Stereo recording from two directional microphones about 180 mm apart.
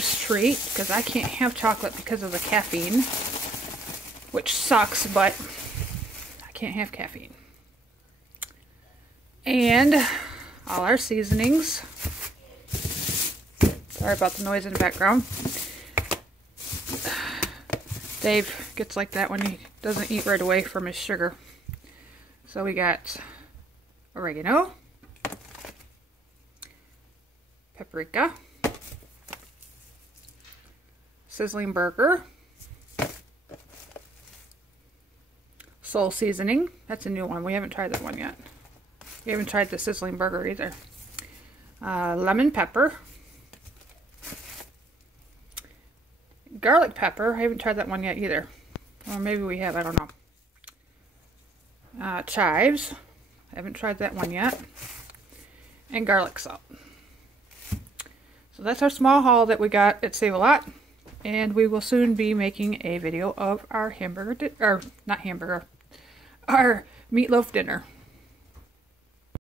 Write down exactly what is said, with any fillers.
treat, because I can't have chocolate because of the caffeine, which sucks, but I can't have caffeine. And all our seasonings. Sorry about the noise in the background. Dave gets like that when he doesn't eat right away from his sugar. So we got oregano, paprika, sizzling burger, soul seasoning. That's a new one. We haven't tried that one yet. We haven't tried the sizzling burger either. Uh, lemon pepper, garlic pepper. I haven't tried that one yet either. Or maybe we have, I don't know. Uh, chives. I haven't tried that one yet. And garlic salt. So that's our small haul that we got at Save-A-Lot. And we will soon be making a video of our hamburger, or not hamburger, our meatloaf dinner.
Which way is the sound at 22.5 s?
10° right (ahead or behind).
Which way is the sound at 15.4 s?
20° left (ahead or behind).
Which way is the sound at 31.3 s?
10° right (ahead or behind).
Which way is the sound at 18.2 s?
Centre (ahead or behind).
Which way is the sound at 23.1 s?
5° right (ahead or behind).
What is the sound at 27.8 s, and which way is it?
Speech, 10° right (ahead or behind).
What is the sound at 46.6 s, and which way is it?
Speech, 5° right (ahead or behind).